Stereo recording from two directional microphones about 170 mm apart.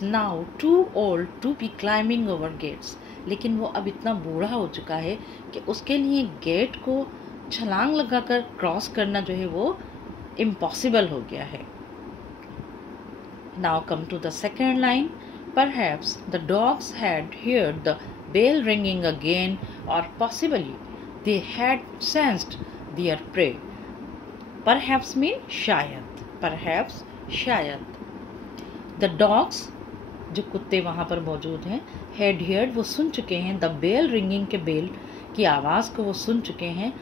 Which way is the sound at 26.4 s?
50° right (ahead or behind).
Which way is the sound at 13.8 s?
5° right (ahead or behind).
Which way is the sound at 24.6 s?
50° right (ahead or behind).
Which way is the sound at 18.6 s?
5° right (ahead or behind).